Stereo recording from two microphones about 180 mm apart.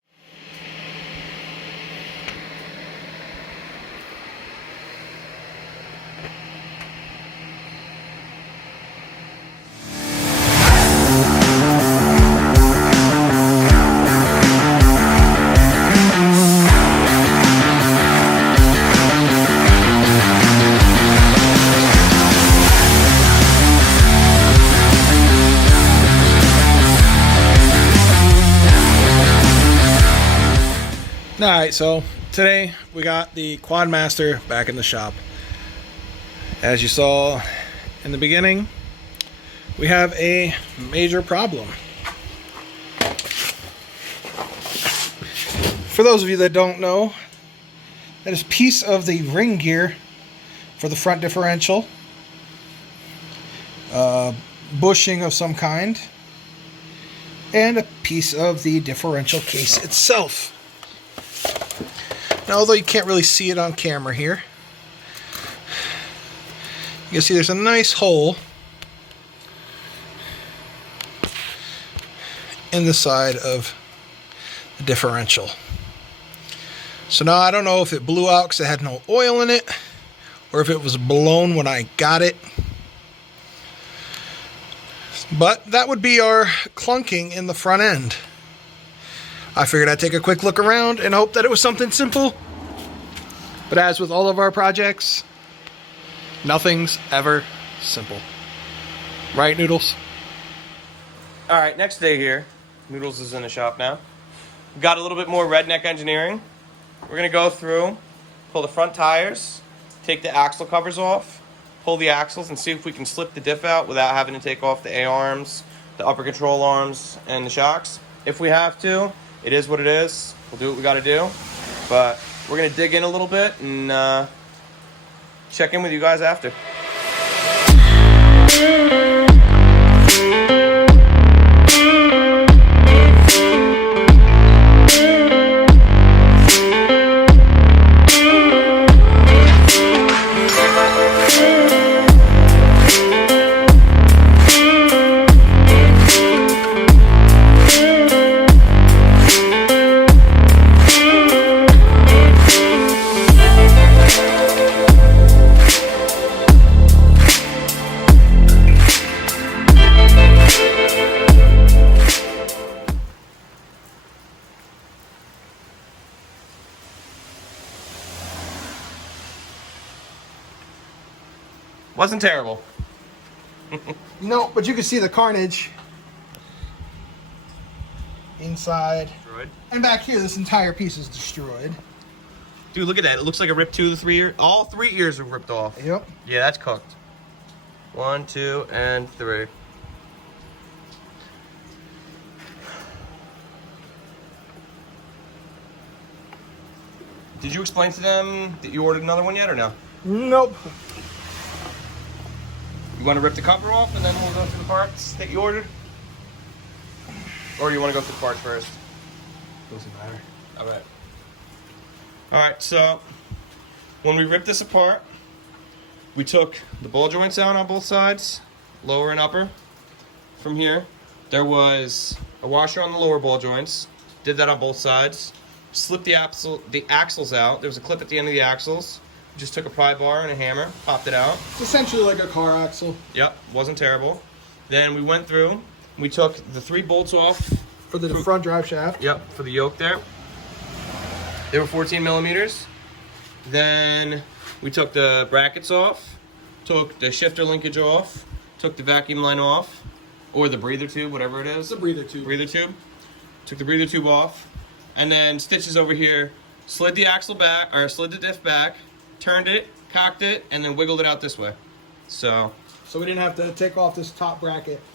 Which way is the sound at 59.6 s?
30° right (ahead or behind).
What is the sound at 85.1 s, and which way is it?
Speech, centre (ahead or behind).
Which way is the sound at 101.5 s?
30° right (ahead or behind).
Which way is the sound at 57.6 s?
5° right (ahead or behind).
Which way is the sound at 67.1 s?
5° right (ahead or behind).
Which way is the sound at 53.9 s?
10° right (ahead or behind).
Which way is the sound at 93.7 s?
20° right (ahead or behind).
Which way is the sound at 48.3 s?
10° right (ahead or behind).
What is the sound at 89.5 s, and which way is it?
Speech, centre (ahead or behind).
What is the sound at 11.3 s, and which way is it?
Music, centre (ahead or behind).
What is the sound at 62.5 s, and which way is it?
Speech, 20° right (ahead or behind).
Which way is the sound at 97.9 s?
25° right (ahead or behind).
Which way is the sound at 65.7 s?
5° right (ahead or behind).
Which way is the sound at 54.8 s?
15° right (ahead or behind).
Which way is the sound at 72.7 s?
Centre (ahead or behind).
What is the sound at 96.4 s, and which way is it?
Speech, 20° right (ahead or behind).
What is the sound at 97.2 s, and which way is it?
Speech, 10° right (ahead or behind).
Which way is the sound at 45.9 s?
5° right (ahead or behind).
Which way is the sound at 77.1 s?
Centre (ahead or behind).